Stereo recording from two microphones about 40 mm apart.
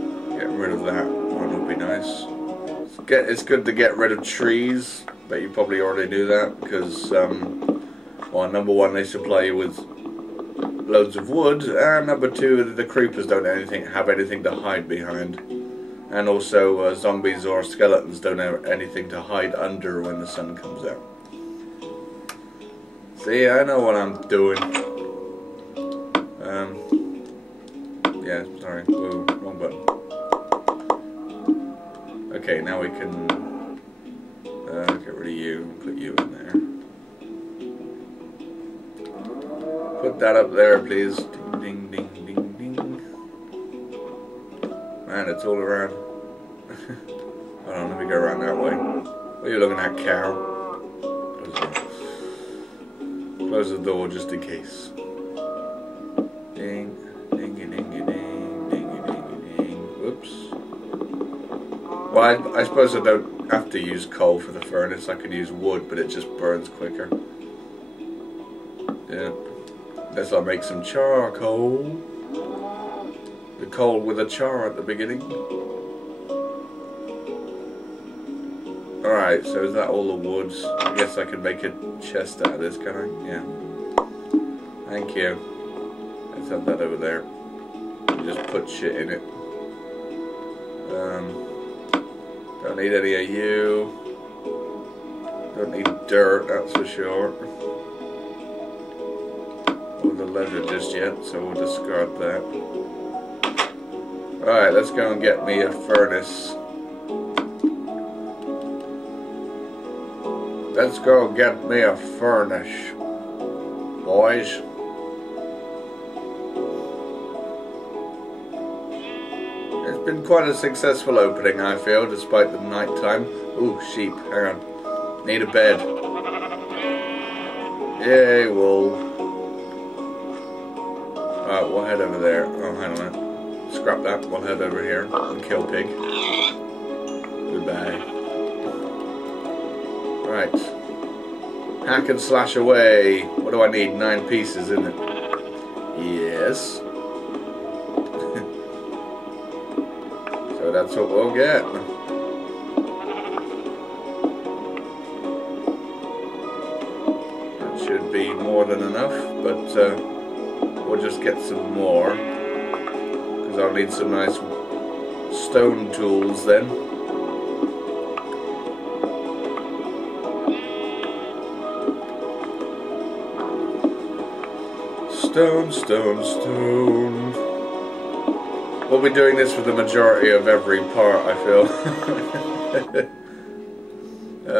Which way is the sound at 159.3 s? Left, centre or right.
Centre.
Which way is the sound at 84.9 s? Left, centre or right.
Centre.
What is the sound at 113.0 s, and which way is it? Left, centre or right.
Music, left.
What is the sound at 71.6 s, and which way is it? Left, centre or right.
Music, centre.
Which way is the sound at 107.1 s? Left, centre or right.
Centre.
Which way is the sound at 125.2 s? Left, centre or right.
Centre.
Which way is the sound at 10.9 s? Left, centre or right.
Centre.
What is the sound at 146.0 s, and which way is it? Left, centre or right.
Music, centre.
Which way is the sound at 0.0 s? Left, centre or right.
Centre.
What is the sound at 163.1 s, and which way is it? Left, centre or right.
Speech, centre.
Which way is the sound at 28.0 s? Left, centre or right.
Centre.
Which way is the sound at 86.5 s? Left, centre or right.
Centre.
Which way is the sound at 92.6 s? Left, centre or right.
Centre.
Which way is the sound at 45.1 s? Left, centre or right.
Centre.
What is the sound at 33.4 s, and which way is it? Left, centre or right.
Music, left.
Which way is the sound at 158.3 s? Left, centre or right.
Centre.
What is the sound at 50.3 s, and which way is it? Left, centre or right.
Music, left.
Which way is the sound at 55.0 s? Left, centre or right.
Centre.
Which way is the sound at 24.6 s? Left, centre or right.
Centre.